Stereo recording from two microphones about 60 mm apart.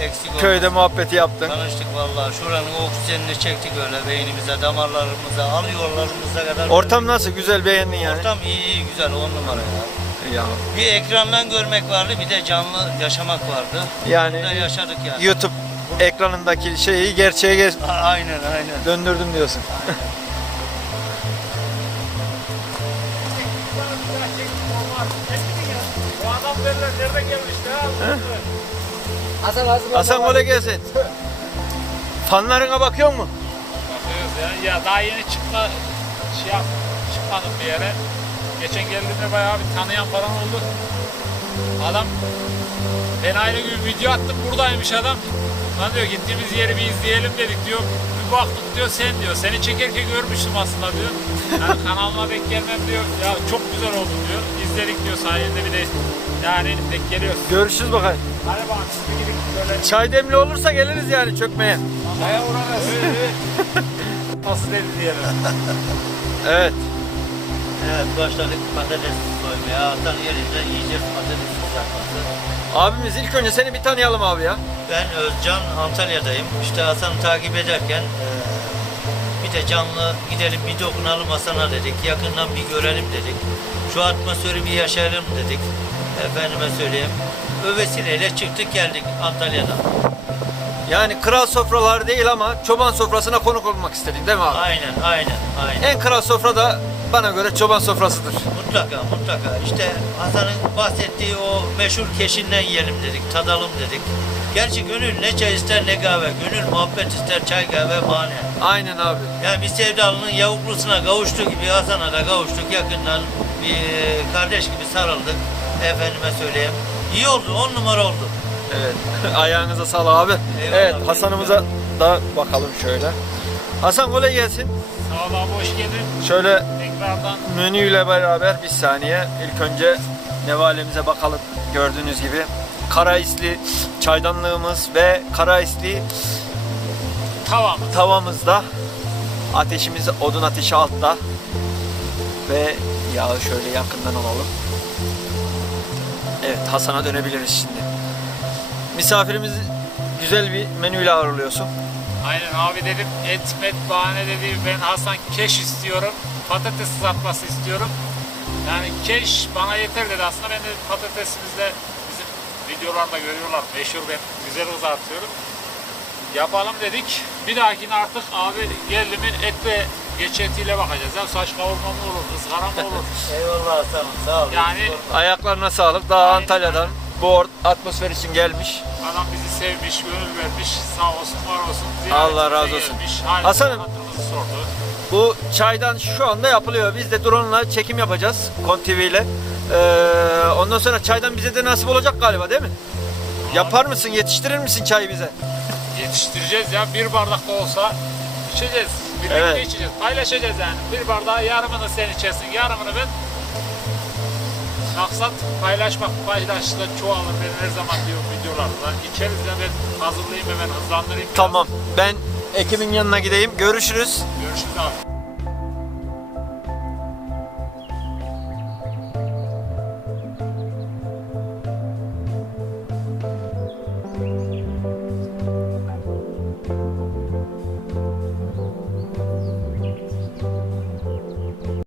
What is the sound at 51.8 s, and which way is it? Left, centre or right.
Speech, centre.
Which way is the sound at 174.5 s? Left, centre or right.
Centre.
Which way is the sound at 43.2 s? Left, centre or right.
Centre.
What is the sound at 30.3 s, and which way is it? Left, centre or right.
Speech, centre.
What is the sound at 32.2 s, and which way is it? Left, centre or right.
Speech, centre.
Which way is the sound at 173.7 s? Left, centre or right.
Right.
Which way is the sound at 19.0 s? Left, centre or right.
Centre.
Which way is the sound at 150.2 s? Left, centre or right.
Left.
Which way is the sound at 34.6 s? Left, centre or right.
Centre.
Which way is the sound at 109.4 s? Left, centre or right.
Centre.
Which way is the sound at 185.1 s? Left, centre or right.
Centre.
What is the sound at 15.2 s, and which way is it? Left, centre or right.
Speech, centre.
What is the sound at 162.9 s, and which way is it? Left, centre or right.
Speech, centre.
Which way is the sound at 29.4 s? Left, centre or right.
Right.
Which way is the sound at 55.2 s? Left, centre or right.
Centre.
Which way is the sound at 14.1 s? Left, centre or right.
Centre.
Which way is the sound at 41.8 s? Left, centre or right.
Centre.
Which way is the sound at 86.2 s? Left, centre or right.
Centre.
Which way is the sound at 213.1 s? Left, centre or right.
Centre.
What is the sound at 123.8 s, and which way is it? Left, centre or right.
Speech, centre.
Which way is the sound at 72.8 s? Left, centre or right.
Centre.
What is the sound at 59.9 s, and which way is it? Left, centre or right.
Speech, centre.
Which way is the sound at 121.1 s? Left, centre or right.
Right.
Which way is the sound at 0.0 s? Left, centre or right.
Centre.